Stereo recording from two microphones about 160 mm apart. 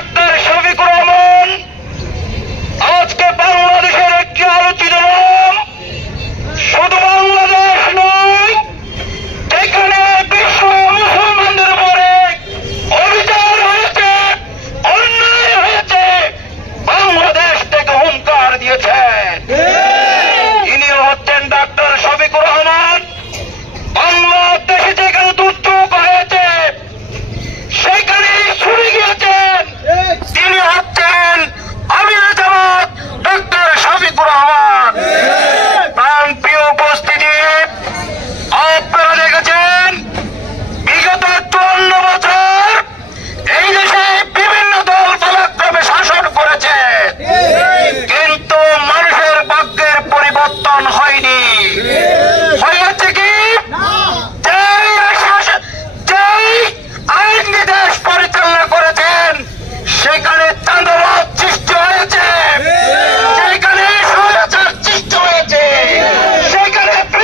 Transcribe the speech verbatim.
শফিকুর রহমান আজকে বাংলাদেশের একটি আলোচিত নাম। শুধু বাংলাদেশ নয়, যেখানে বিশ্ব মুসলমানদের উপরে অবিচার হয়েছে, অন্যায় হয়েছে, বাংলাদেশ থেকে হুঙ্কার দিয়েছে। ইনিও হচ্ছেন ডাক্তার শফিকুর রহমান। বাংলাদেশে যেখানে দুর্যোগ হয়েছে সেখানে শুনে গিয়েছেন। তিনি হচ্ছেন আমির জামাত ডাক্তার শফিকুর রহমান। তার প্রিয় উপস্থিতি, আপনারা দেখেছেন বিগত চুয়ান্ন বছর এই দেশে বিভিন্ন দল পালাক্রমে শাসন করেছে, কিন্তু মানুষের ভাগ্যের পরিবর্তন হয়নি। হয়েছে কি, দেশ পরিচালনা করেছেন সেখানে চাঁদাবাদ সৃষ্টি হয়েছে, সেখানে স্বৈরাচার সৃষ্টি হয়েছে, সেখানে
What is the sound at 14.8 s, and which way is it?
Music, 85° left.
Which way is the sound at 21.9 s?
85° left.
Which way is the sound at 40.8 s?
5° right (ahead or behind).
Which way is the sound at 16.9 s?
90° left.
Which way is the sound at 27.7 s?
90° left.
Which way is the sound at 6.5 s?
90° left.